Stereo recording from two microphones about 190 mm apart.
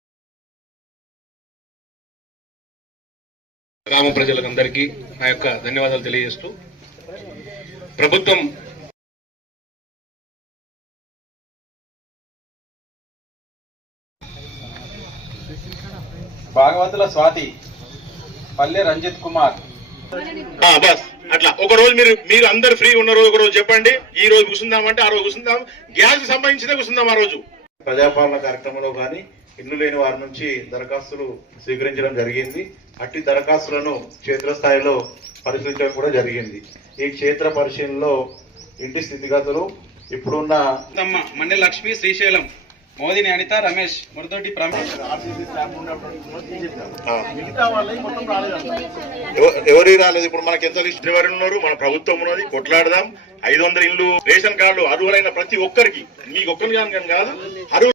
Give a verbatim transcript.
గ్రామ ప్రజలందరికీ నా యొక్క ధన్యవాదాలు తెలియజేస్తూ ప్రభుత్వం భాగవతుల స్వాతి పల్లె రంజిత్ కుమార్ బస్ అట్లా ఒక రోజు మీరు మీరు అందరు ఫ్రీ ఉన్న రోజు ఒక రోజు చెప్పండి, ఈ రోజు కూర్చుందామంటే ఆ రోజు కూర్చుందాం, గ్యాస్ సంబంధించినే కూర్చుందాం ఆ రోజు. ప్రజాపాలన కార్యక్రమంలో కానీ ఇల్లు లేని వారి నుంచి దరఖాస్తులు స్వీకరించడం జరిగింది. అట్టి దరఖాస్తులను క్షేత్రస్థాయిలో పరిశీలించడం కూడా జరిగింది. ఈ క్షేత్ర పరిశీలనలో ఇంటి స్థితిగతులు ఇప్పుడున్న మన్నె లక్ష్మి, శ్రీశైలం, మోదిని అనిత, రమేష్, మురదొడ్డి ఎవరి రాలేదు. ఇప్పుడు మనకి ఎంత లిస్ట్ ఎవరు ఉన్నారు, మన ప్రభుత్వం ఉన్నది, కొట్లాడదాం. ఐదు వందల ఇల్లు రేషన్ కార్డు అర్హులైన ప్రతి ఒక్కరికి, మీకు ఒక్కరికి కాదు అర్హులు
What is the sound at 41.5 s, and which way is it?
A man's voice, 75° left (ahead or behind).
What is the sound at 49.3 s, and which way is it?
A man's voice, 55° left (ahead or behind).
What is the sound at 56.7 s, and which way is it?
A man's voice, 70° left (ahead or behind).